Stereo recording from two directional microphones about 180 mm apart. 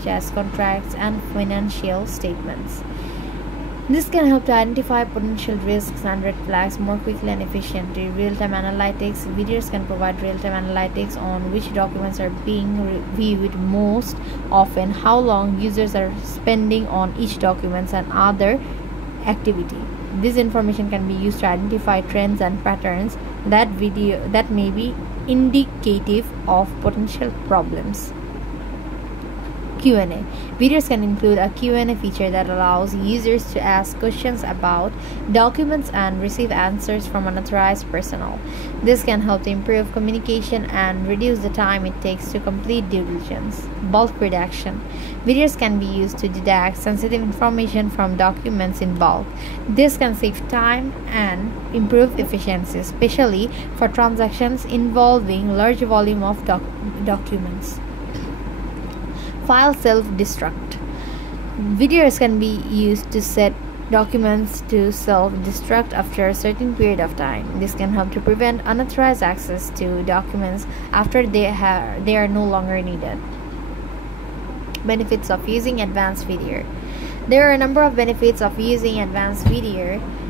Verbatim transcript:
as contracts and financial statements. This can help to identify potential risks and red flags more quickly and efficiently. Real-time analytics. Videos can provide real-time analytics on which documents are being viewed most often, how long users are spending on each document, and other activity. This information can be used to identify trends and patterns that video that may be indicative of potential problems. Q and A. Videos can include a Q and A feature that allows users to ask questions about documents and receive answers from an authorized personnel. This can help to improve communication and reduce the time it takes to complete due diligence. Bulk redaction. Videos can be used to redact sensitive information from documents in bulk. This can save time and improve efficiency, especially for transactions involving large volume of doc documents. File self-destruct. Videos can be used to set documents to self-destruct after a certain period of time. This can help to prevent unauthorized access to documents after they, have, they are no longer needed. Benefits of using advanced video. There are a number of benefits of using advanced video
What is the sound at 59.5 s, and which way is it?
A woman's voice, 40° right (ahead or behind).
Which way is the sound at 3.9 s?
35° right (ahead or behind).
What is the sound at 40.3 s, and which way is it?
A woman's voice, 45° right (ahead or behind).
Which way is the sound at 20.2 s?
35° right (ahead or behind).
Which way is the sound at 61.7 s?
45° right (ahead or behind).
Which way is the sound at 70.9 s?
45° right (ahead or behind).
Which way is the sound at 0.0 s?
40° right (ahead or behind).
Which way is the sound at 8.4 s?
40° right (ahead or behind).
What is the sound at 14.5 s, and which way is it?
A woman's voice, 35° right (ahead or behind).